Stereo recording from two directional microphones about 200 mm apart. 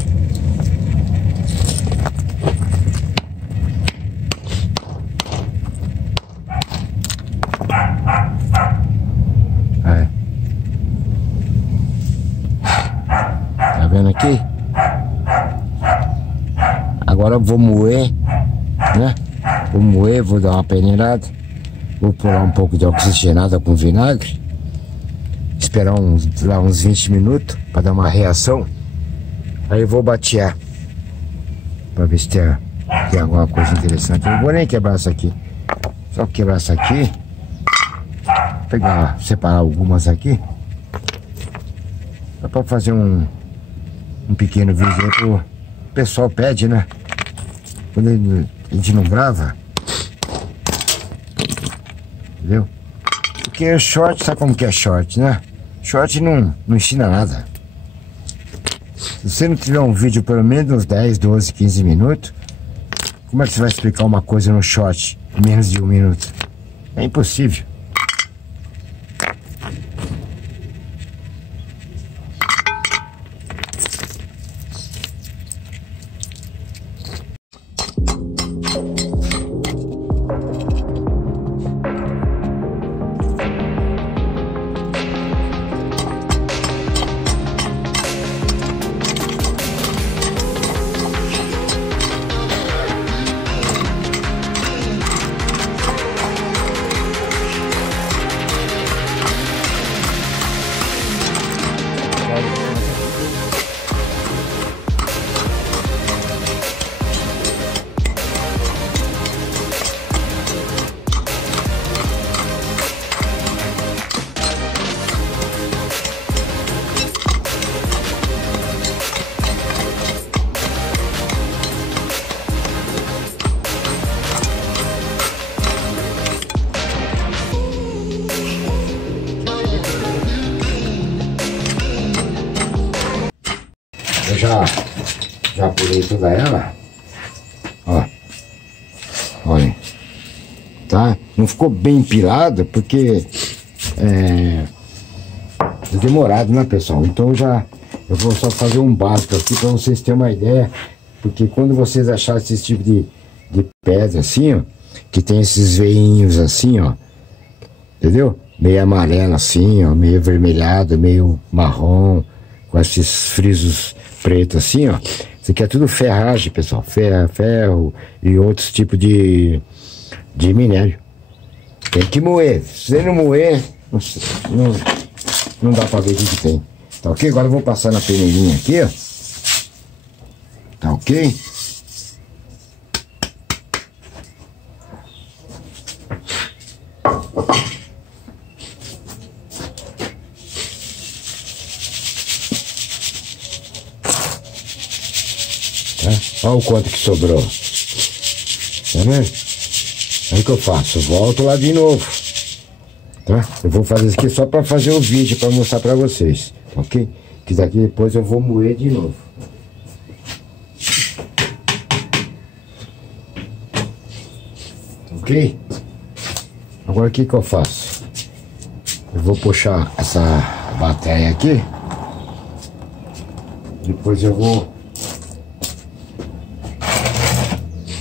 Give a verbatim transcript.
Tá vendo aqui? Agora eu vou moer, né? Vou moer, vou dar uma peneirada. Vou pular um pouco de oxigenada com vinagre. Esperar uns, lá, uns vinte minutos para dar uma reação. Aí eu vou batear para ver se tem, tem alguma coisa interessante. Eu não vou nem quebrar isso aqui. Só quebrar isso aqui. Pegar, separar algumas aqui. Só para fazer um, um pequeno vídeo aí pro pessoal pede, né? Quando a gente não grava. Entendeu? Porque short, sabe como que é short, né? Short não, não ensina nada. Se você não tiver um vídeo pelo menos uns dez, doze, quinze minutos, como é que você vai explicar uma coisa no short em menos de um minuto? É impossível. Eu já, já pulei toda ela. Ó. Olha. Tá? Não ficou bem pilado porque é, é demorado, né, pessoal? Então já eu vou só fazer um básico aqui para vocês terem uma ideia. Porque quando vocês acharem esse tipo de, de pedra assim, ó, que tem esses veinhos assim, ó, entendeu? Meio amarelo assim, ó, meio avermelhado, meio marrom, com esses frisos pretos assim, ó. Isso aqui é tudo ferragem, pessoal. Ferro, ferro e outros tipos de, de minério. Tem que moer. Se você não moer, não, não, não dá pra ver o que, que tem. Tá ok? Agora eu vou passar na peneirinha aqui, ó. Tá ok? Olha o quanto que sobrou. Tá vendo? Aí o que eu faço? Eu volto lá de novo. Tá? Eu vou fazer isso aqui só para fazer o vídeo, para mostrar para vocês. Ok? Que daqui depois eu vou moer de novo. Ok? Agora o que que eu faço? Eu vou puxar essa bateria aqui. Depois eu vou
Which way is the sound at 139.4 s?
5° right (ahead or behind).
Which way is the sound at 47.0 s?
10° left (ahead or behind).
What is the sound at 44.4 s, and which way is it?
Speech, 10° right (ahead or behind).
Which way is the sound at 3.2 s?
5° left (ahead or behind).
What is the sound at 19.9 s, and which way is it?
Speech, 25° right (ahead or behind).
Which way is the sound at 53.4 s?
10° right (ahead or behind).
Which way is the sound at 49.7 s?
Centre (ahead or behind).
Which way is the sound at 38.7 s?
5° right (ahead or behind).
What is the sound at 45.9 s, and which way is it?
Speech, 10° right (ahead or behind).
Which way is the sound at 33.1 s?
20° right (ahead or behind).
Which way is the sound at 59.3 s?
15° right (ahead or behind).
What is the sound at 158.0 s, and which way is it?
Speech, 15° right (ahead or behind).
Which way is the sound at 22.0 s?
Centre (ahead or behind).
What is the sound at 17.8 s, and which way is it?
Speech, 25° right (ahead or behind).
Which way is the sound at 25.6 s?
20° right (ahead or behind).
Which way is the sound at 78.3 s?
5° left (ahead or behind).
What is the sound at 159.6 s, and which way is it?
Speech, 15° right (ahead or behind).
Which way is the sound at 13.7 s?
25° right (ahead or behind).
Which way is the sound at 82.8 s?
Centre (ahead or behind).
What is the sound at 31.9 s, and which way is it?
Speech, 5° right (ahead or behind).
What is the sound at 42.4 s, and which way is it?
Speech, 10° right (ahead or behind).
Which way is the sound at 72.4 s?
15° left (ahead or behind).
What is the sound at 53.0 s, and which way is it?
Cutlery, 10° left (ahead or behind).